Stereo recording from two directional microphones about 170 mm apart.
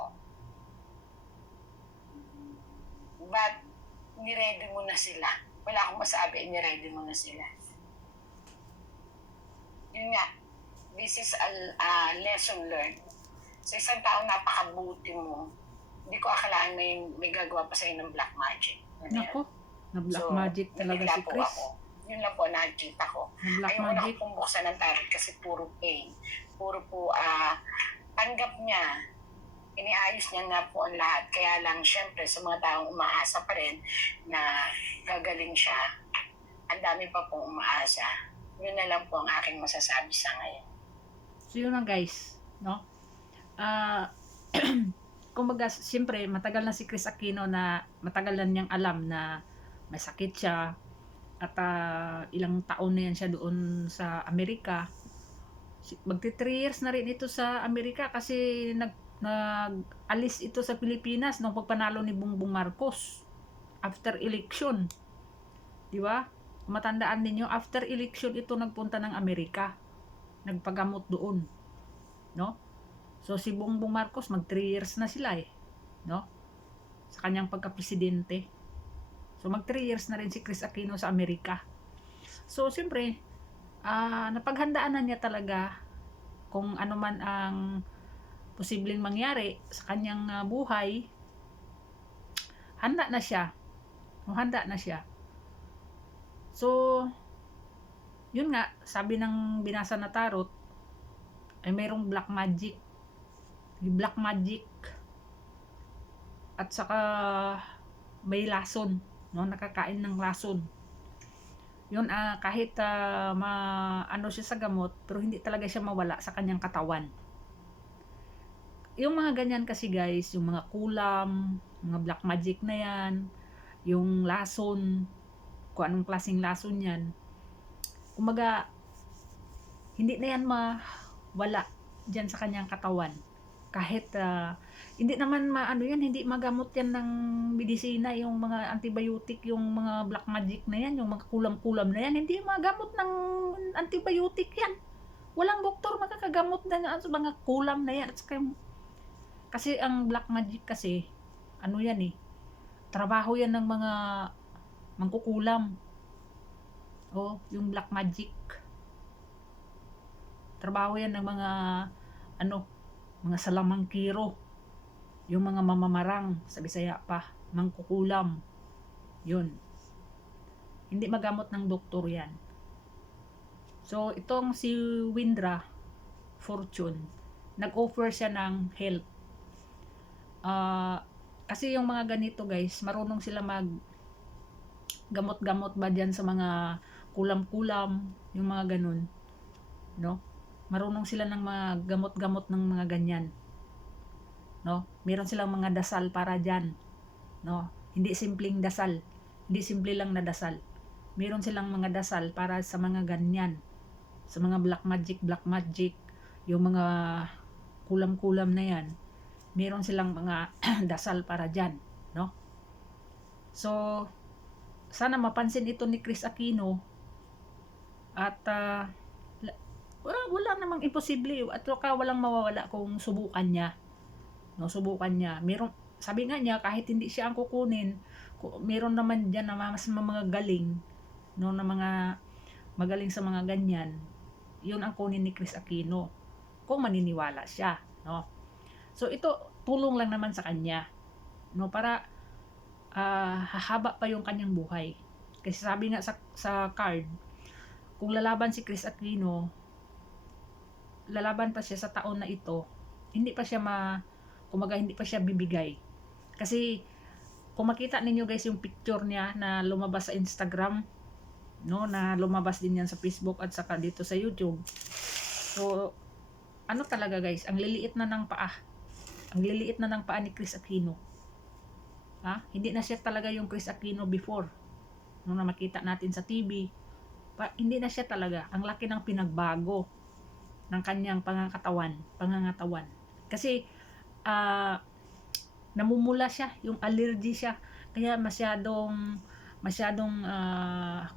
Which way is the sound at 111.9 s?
5° right (ahead or behind).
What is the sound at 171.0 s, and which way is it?
Speech, centre (ahead or behind).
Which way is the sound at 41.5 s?
5° left (ahead or behind).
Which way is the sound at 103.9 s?
Centre (ahead or behind).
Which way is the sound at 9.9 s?
15° left (ahead or behind).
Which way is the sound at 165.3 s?
5° right (ahead or behind).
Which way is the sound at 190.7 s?
Centre (ahead or behind).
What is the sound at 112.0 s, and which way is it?
Speech, 5° right (ahead or behind).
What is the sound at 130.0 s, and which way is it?
Speech, centre (ahead or behind).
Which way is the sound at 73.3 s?
Centre (ahead or behind).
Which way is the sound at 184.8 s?
Centre (ahead or behind).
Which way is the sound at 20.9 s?
15° left (ahead or behind).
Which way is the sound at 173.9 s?
5° right (ahead or behind).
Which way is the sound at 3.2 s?
15° left (ahead or behind).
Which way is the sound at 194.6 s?
Centre (ahead or behind).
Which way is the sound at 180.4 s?
Centre (ahead or behind).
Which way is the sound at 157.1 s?
5° right (ahead or behind).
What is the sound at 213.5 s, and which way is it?
Speech, centre (ahead or behind).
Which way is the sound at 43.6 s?
5° left (ahead or behind).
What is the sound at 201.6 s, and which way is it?
Speech, centre (ahead or behind).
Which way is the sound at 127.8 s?
5° right (ahead or behind).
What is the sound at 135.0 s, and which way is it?
A woman's voice, 5° right (ahead or behind).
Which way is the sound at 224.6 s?
Centre (ahead or behind).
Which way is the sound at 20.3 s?
Centre (ahead or behind).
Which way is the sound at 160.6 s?
5° right (ahead or behind).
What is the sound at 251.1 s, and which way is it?
A woman's voice, centre (ahead or behind).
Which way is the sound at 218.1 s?
Centre (ahead or behind).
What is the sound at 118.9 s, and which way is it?
Speech, 5° right (ahead or behind).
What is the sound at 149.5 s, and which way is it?
A woman's voice, centre (ahead or behind).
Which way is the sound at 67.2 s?
Centre (ahead or behind).